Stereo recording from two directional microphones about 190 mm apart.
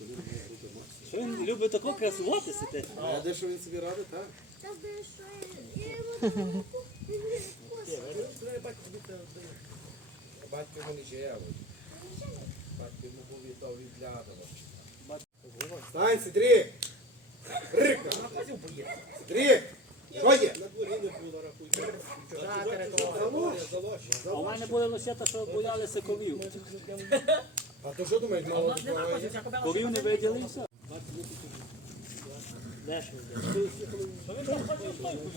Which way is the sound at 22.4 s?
65° right (ahead or behind).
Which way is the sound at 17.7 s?
60° right (ahead or behind).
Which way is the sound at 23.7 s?
50° right (ahead or behind).